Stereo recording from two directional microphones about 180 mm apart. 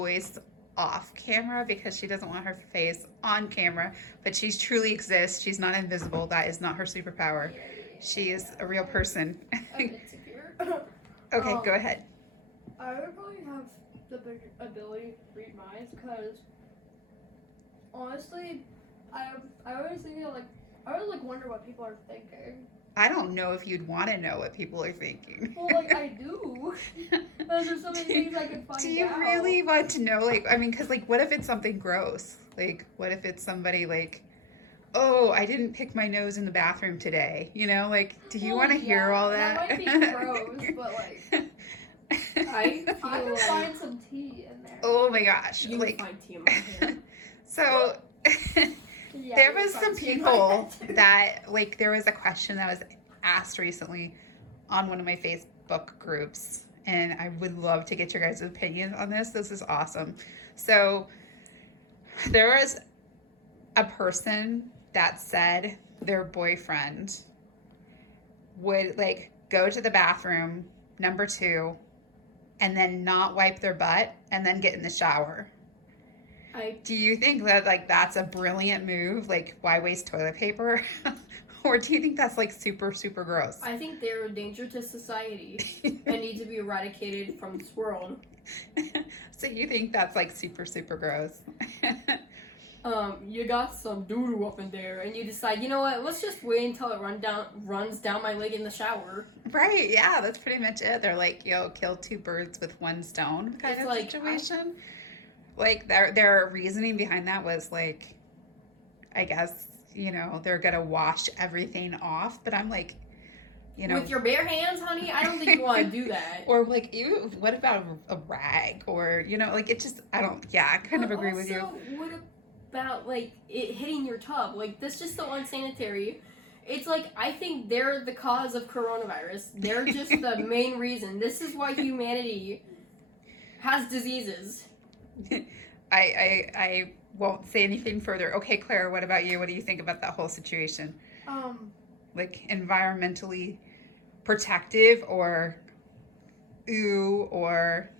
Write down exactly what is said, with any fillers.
voice off camera because she doesn't want her face on camera, but she truly exists. She's not invisible. That is not her superpower. She is a real person. Okay, okay um, go ahead. I would probably have the big ability to read minds because honestly, I I always think of like I always like wonder what people are thinking. I don't know if you'd want to know what people are thinking. Well, like, I do. Those are so many things I could find out. Do you out. really want to know? Like, I mean, because, like, what if it's something gross? Like, what if it's somebody, like, oh, I didn't pick my nose in the bathroom today? You know, like, do you well, want to yeah, hear all that? That might be gross, but, like, I, I could like... find some tea in there. Oh, my gosh. You like, can find tea in my hand. So... Yeah, there was some people that, like, there was a question that was asked recently on one of my Facebook groups, and I would love to get your guys' opinion on this. This is awesome. So there was a person that said their boyfriend would, like, go to the bathroom, number two, and then not wipe their butt and then get in the shower. I, do you think that, like, that's a brilliant move? Like, why waste toilet paper? Or do you think that's, like, super, super gross? I think they're a danger to society and need to be eradicated from this world. So you think that's, like, super, super gross? um, you got some doo-doo up in there, and you decide, you know what, let's just wait until it run down, runs down my leg in the shower. Right, yeah, that's pretty much it. They're like, yo, kill two birds with one stone kind it's of like, situation. I, Like, their their reasoning behind that was, like, I guess, you know, they're going to wash everything off. But I'm like, you know. With your bare hands, honey? I don't think you want to do that. Or, like, you, what about a rag? Or, you know, like, it just, I don't, yeah, I kind but of agree also, with you. What about, like, it hitting your tub? Like, that's just so unsanitary. It's like, I think they're the cause of coronavirus. They're just the main reason. This is why humanity has diseases. I, I I won't say anything further. Okay, Claire, what about you? What do you think about that whole situation? Um, like environmentally protective or ooh or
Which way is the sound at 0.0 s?
15° left (ahead or behind).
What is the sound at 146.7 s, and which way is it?
A woman's voice, 15° left (ahead or behind).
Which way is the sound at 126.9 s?
15° left (ahead or behind).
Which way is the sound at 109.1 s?
20° left (ahead or behind).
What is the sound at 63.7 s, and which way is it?
A woman's voice, 15° left (ahead or behind).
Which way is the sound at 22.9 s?
15° left (ahead or behind).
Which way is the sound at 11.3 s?
15° left (ahead or behind).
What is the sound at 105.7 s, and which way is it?
A woman's voice, 20° left (ahead or behind).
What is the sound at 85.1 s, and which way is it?
A woman's voice, 15° left (ahead or behind).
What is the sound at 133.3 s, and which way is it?
A woman's voice, 15° left (ahead or behind).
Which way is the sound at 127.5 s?
10° left (ahead or behind).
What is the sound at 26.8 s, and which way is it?
A woman's voice, 20° left (ahead or behind).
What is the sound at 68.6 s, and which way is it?
A woman's voice, 15° left (ahead or behind).